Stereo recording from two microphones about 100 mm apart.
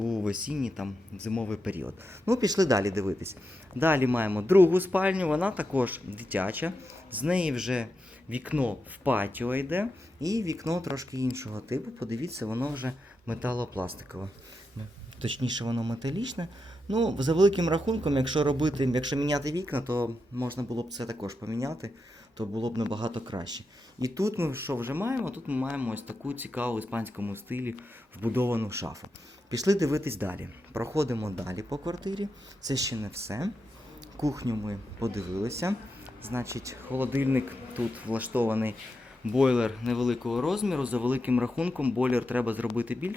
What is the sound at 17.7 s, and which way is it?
Speech, 55° right (ahead or behind).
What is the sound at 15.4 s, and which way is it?
Speech, 45° right (ahead or behind).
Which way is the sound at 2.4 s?
40° right (ahead or behind).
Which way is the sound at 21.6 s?
30° right (ahead or behind).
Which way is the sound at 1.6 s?
20° right (ahead or behind).